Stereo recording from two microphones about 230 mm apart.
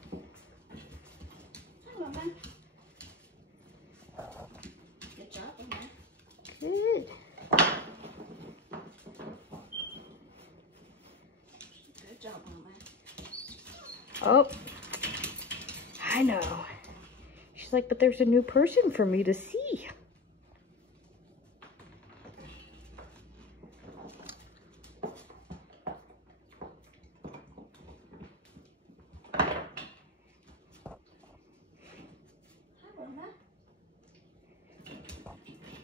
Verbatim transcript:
Hi, Mama. Good job, Mama. Good. Good job, Mama. Oh, I know. She's like, but there's a new person for me to see.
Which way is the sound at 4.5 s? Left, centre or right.
Centre.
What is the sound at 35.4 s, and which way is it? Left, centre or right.
Music, centre.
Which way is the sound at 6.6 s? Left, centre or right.
Left.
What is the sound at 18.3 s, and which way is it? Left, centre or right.
Speech, left.